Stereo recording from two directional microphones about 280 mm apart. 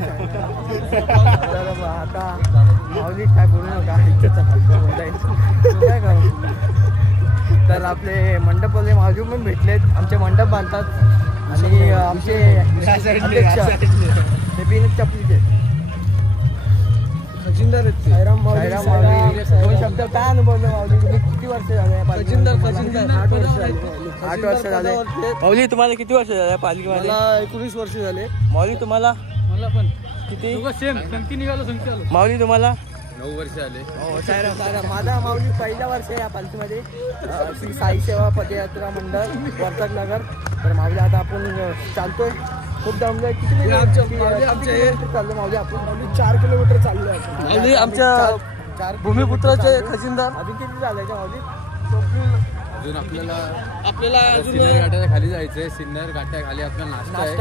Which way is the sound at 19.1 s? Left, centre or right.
Centre.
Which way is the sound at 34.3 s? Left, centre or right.
Right.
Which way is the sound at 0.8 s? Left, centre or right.
Right.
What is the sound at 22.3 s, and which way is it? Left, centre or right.
Speech, left.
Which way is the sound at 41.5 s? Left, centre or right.
Centre.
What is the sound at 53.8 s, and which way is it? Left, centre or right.
Speech, left.